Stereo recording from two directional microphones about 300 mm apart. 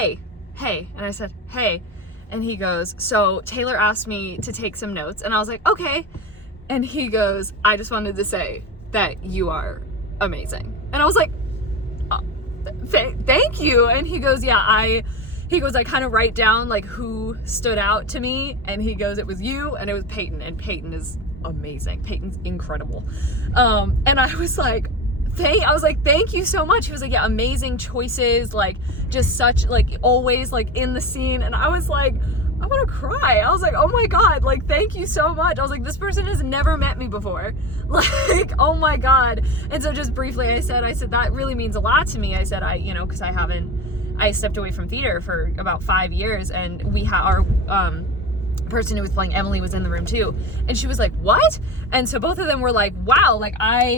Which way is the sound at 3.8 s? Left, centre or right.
Centre.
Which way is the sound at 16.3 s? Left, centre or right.
Centre.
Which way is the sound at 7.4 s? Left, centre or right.
Centre.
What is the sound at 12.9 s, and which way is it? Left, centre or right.
A woman's voice, centre.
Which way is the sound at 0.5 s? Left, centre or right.
Centre.